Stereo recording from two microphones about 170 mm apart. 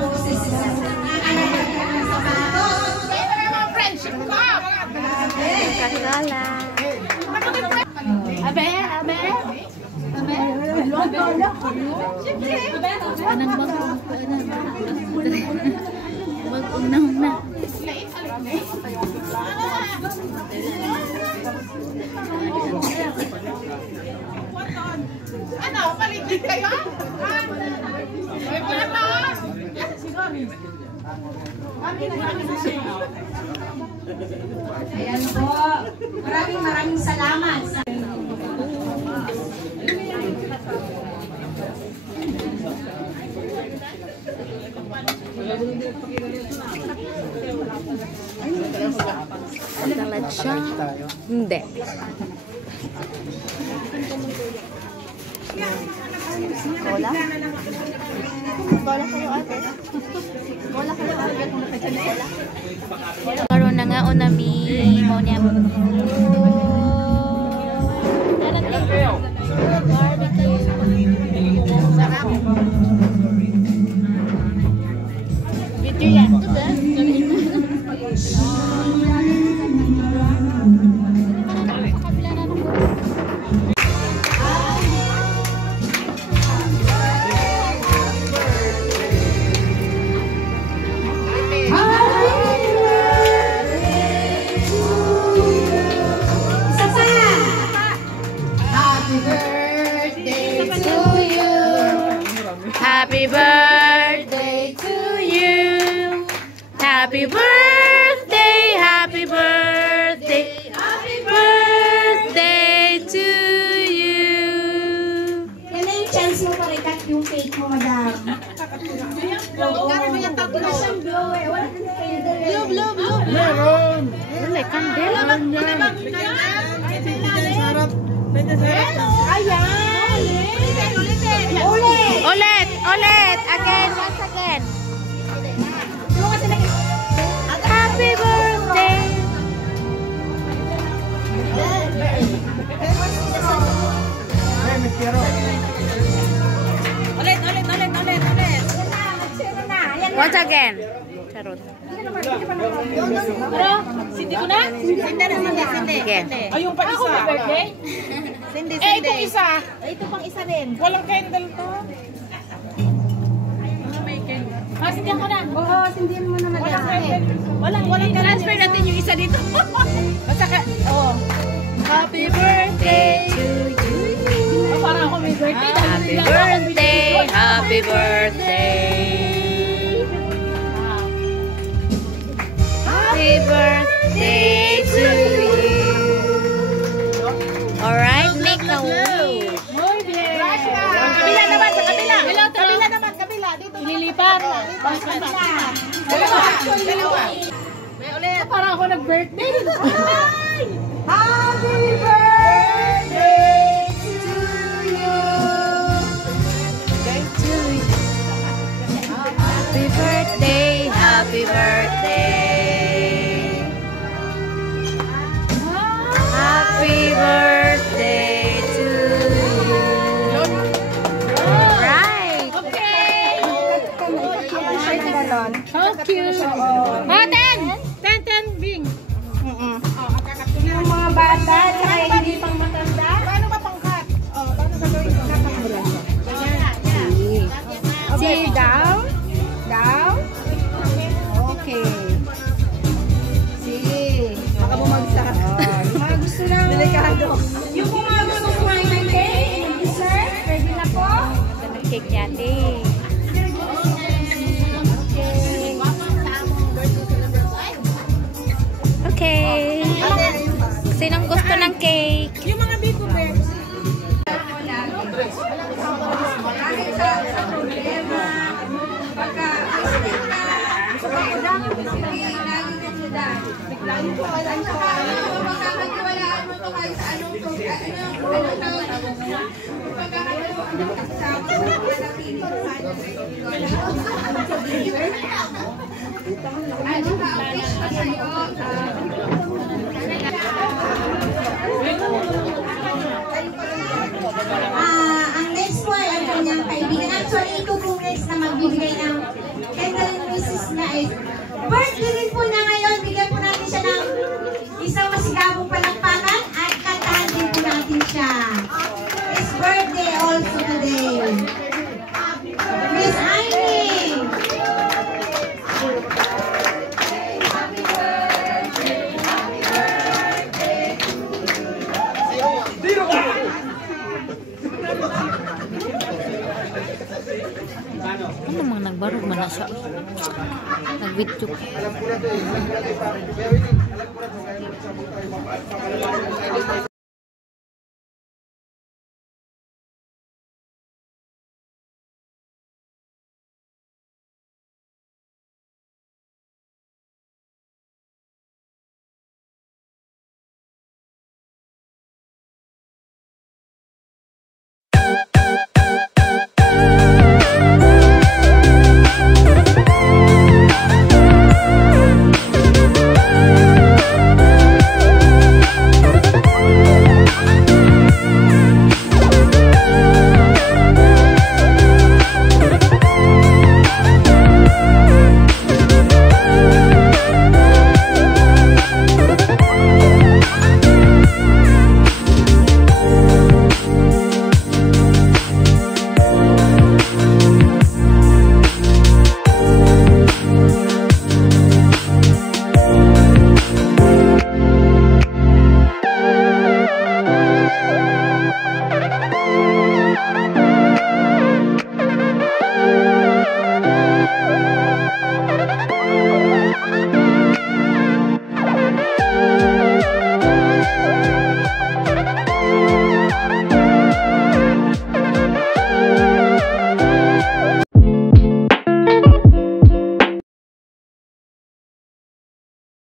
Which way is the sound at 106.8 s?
5° right (ahead or behind).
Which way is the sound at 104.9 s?
20° right (ahead or behind).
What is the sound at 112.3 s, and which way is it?
Female singing, 15° left (ahead or behind).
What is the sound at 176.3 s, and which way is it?
Music, 5° left (ahead or behind).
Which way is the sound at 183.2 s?
5° left (ahead or behind).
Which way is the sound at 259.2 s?
5° left (ahead or behind).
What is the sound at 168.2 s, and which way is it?
Speech, 80° right.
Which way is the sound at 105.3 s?
5° right (ahead or behind).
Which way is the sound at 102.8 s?
5° right (ahead or behind).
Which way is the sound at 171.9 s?
65° right (ahead or behind).